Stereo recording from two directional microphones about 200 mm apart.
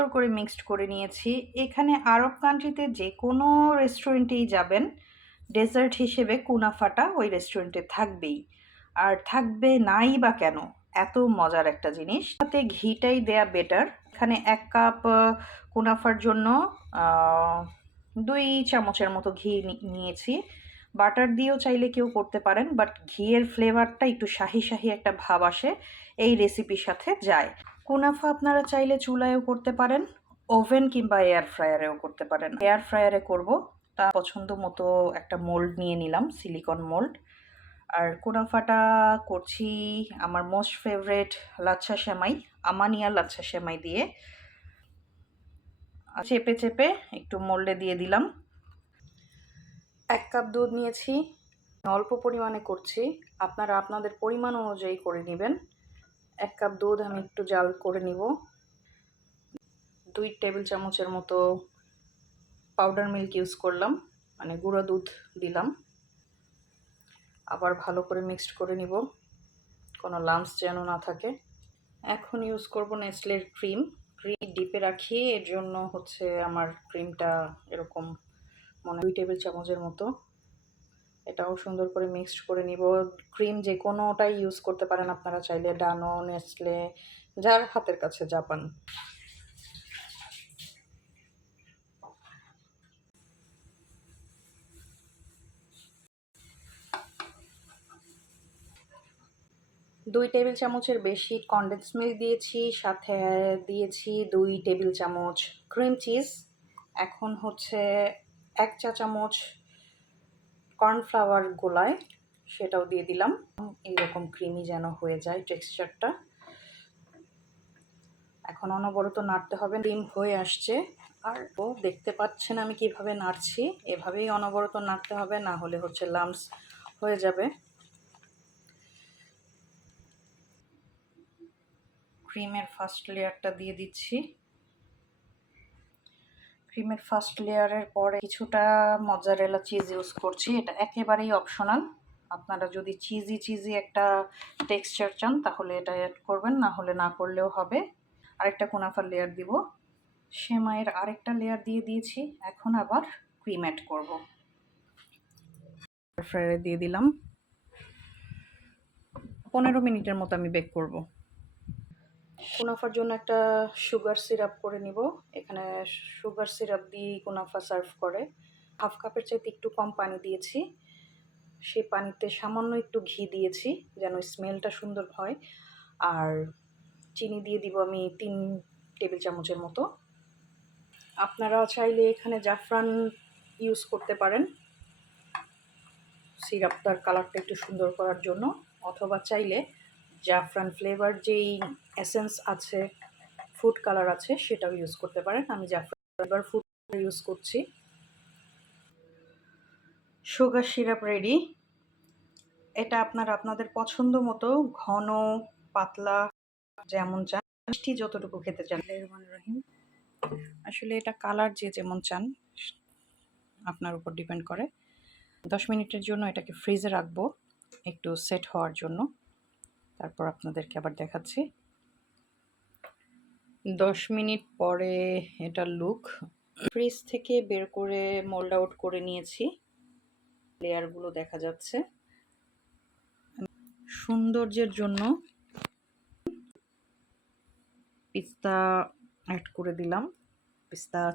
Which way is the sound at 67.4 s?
15° right (ahead or behind).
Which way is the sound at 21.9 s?
10° right (ahead or behind).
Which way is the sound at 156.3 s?
10° right (ahead or behind).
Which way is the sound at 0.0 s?
10° right (ahead or behind).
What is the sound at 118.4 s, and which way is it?
Speech, 15° right (ahead or behind).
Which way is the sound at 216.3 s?
10° right (ahead or behind).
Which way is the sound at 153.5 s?
10° right (ahead or behind).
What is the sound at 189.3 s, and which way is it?
Speech, 20° right (ahead or behind).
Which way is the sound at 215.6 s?
20° left (ahead or behind).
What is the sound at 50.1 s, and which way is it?
Speech, 10° right (ahead or behind).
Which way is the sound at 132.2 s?
10° right (ahead or behind).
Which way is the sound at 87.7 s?
20° right (ahead or behind).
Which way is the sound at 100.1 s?
15° right (ahead or behind).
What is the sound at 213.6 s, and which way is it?
Speech, 5° right (ahead or behind).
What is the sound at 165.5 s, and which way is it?
Speech, 15° right (ahead or behind).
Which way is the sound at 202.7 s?
5° right (ahead or behind).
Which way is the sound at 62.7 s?
15° right (ahead or behind).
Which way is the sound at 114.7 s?
20° right (ahead or behind).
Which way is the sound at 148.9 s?
10° right (ahead or behind).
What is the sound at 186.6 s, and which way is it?
Speech, 25° right (ahead or behind).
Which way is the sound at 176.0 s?
15° right (ahead or behind).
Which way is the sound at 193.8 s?
20° right (ahead or behind).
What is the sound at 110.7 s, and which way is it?
Speech, 15° right (ahead or behind).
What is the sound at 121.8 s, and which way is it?
Speech, 15° right (ahead or behind).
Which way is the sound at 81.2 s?
20° right (ahead or behind).